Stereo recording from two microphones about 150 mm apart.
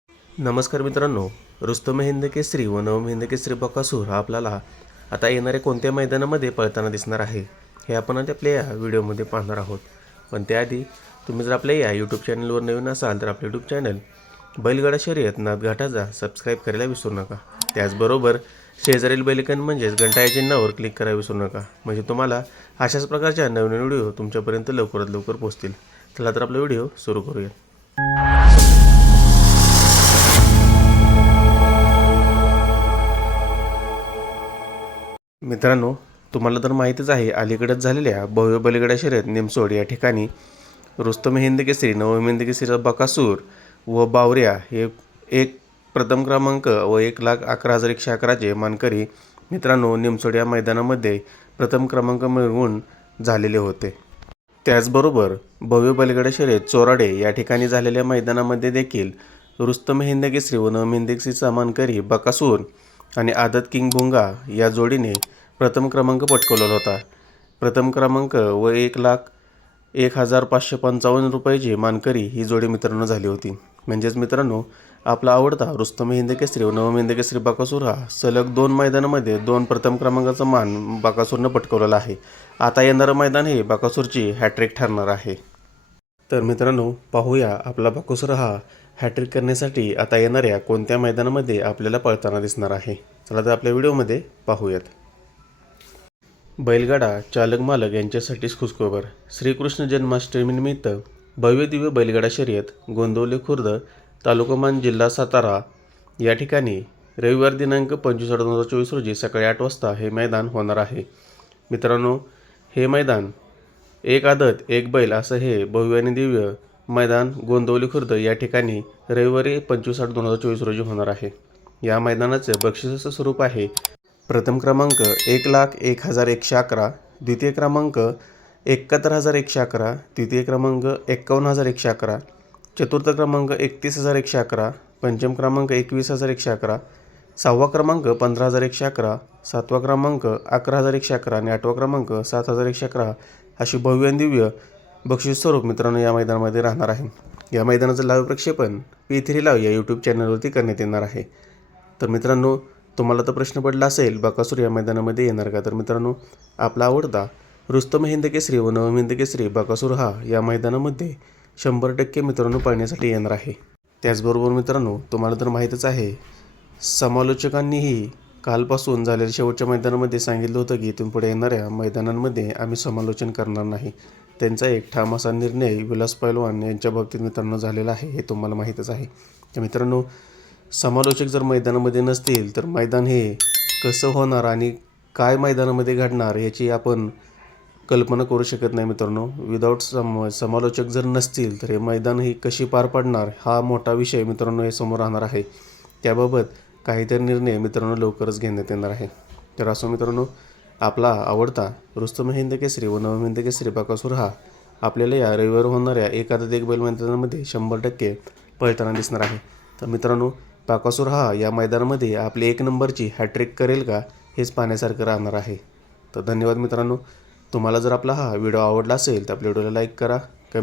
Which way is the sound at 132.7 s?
15° left (ahead or behind).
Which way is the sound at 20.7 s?
15° left (ahead or behind).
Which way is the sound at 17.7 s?
15° left (ahead or behind).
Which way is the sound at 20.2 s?
Centre (ahead or behind).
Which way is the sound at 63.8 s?
Centre (ahead or behind).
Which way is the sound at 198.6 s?
30° left (ahead or behind).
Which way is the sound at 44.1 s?
10° left (ahead or behind).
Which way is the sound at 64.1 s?
15° left (ahead or behind).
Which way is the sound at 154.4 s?
20° left (ahead or behind).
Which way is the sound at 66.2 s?
Centre (ahead or behind).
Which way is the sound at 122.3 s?
5° right (ahead or behind).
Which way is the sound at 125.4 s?
20° left (ahead or behind).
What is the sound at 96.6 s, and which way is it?
Speech, 10° left (ahead or behind).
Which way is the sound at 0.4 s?
15° left (ahead or behind).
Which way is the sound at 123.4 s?
5° left (ahead or behind).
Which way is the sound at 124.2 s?
20° left (ahead or behind).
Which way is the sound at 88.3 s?
25° left (ahead or behind).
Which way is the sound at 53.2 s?
20° left (ahead or behind).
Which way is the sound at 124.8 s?
Centre (ahead or behind).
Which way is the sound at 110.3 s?
Centre (ahead or behind).